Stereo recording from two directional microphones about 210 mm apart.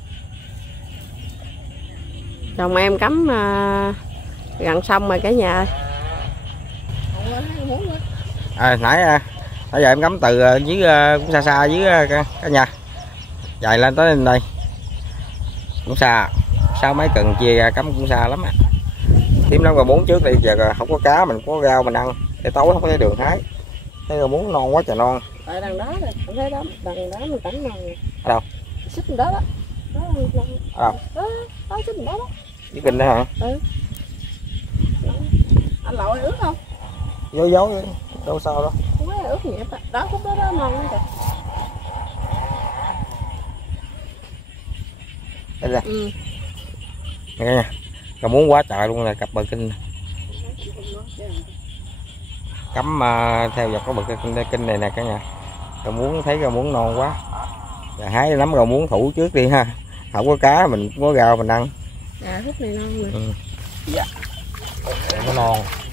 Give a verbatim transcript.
Chồng em cắm uh, gần xong rồi cả nhà. À, nãy nãy giờ em cắm từ dưới cũng xa xa dưới cả, cả nhà dài lên tới lên đây cũng xa, sau mấy cần chia ra cắm cũng xa lắm á. Kiếm lắm rồi bốn trước đi, giờ không có cá mình có rau mình ăn để tối không có thấy đường hái. Thấy rồi muốn non quá trời non. Tại đằng đó này, không thấy đó, đằng đó mình cảnh non. Ở đâu? Xích đó đó. Đó là ở đâu? Đó, đó xích đó đó. Với kinh đó hả? Ừ. Anh lội ướt không? Dấu dấu vậy. Đâu sao đâu. Không có ướt nhẹp á. Đó khúc đó đó non kìa. Đây nè. Ừ. Nghe nha. Còn muốn quá trời luôn là cặp bờ kinh. Cắm uh, theo dọc có bờ kinh, kinh này nè cả nhà. Rồi muốn thấy rồi muốn non quá. Rồi hái lắm rồi muốn thủ trước đi ha. Không có cá mình cũng có rau mình ăn. Dạ khúc này non nè. Ừ. Dạ. Nó non.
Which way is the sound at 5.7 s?
55° right (ahead or behind).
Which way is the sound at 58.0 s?
10° left (ahead or behind).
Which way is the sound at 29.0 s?
15° right (ahead or behind).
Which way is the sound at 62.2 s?
50° left (ahead or behind).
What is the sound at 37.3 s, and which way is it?
Speech, 15° left (ahead or behind).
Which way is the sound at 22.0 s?
15° left (ahead or behind).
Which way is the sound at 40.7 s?
30° left (ahead or behind).